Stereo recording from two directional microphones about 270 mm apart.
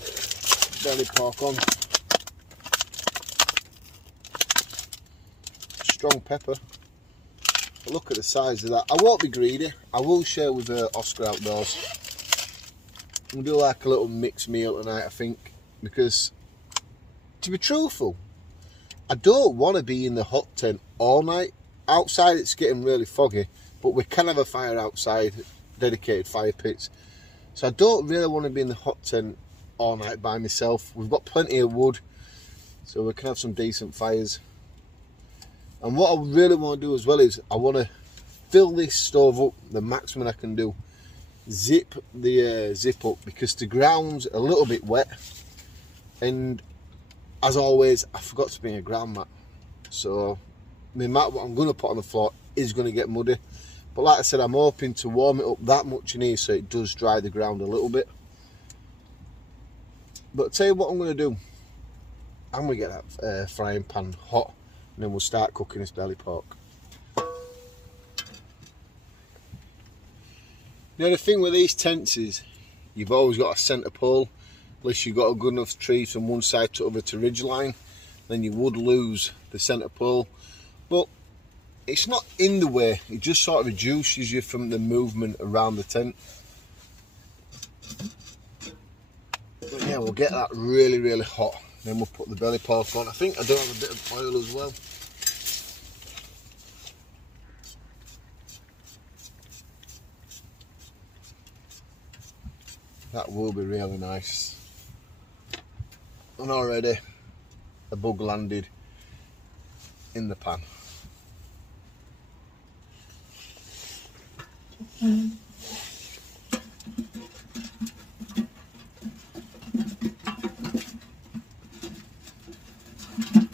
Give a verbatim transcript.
belly park on. Strong pepper. But look at the size of that. I won't be greedy. I will share with uh, Oscar Outdoors. I'm going to do like a little mixed meal tonight, I think, because to be truthful, I don't want to be in the hot tent all night. Outside it's getting really foggy, but we can have a fire outside, dedicated fire pits. So I don't really want to be in the hot tent all night by myself. We've got plenty of wood, so we can have some decent fires. And what I really want to do as well is I want to fill this stove up the maximum I can do. Zip the uh, zip up, because the ground's a little bit wet, and as always I forgot to bring a ground mat, so the mat what I'm going to put on the floor is going to get muddy. But like I said, I'm hoping to warm it up that much in here so it does dry the ground a little bit. But I'll tell you what I'm going to do. I'm going to get that uh, frying pan hot, and then we'll start cooking this belly pork. Now the thing with these tents is you've always got a centre pole. Unless you've got a good enough tree from one side to other to ridge line, then you would lose the centre pole. But it's not in the way, it just sort of reduces you from the movement around the tent. But yeah, we'll get that really, really hot. Then we'll put the belly pork on. I think I do have a bit of oil as well. That will be really nice. And already a bug landed in the pan. Mm.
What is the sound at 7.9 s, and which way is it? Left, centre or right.
Speech, left.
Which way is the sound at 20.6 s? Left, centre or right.
Centre.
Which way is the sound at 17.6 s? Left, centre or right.
Centre.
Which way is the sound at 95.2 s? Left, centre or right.
Left.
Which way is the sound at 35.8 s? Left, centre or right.
Centre.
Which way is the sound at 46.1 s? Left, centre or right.
Left.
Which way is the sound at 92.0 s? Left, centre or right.
Centre.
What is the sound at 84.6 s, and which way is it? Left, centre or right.
Speech, left.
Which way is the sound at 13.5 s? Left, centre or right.
Centre.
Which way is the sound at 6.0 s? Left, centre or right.
Left.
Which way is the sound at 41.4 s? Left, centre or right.
Left.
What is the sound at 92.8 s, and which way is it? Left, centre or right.
Speech, left.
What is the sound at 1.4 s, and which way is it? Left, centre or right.
Speech, left.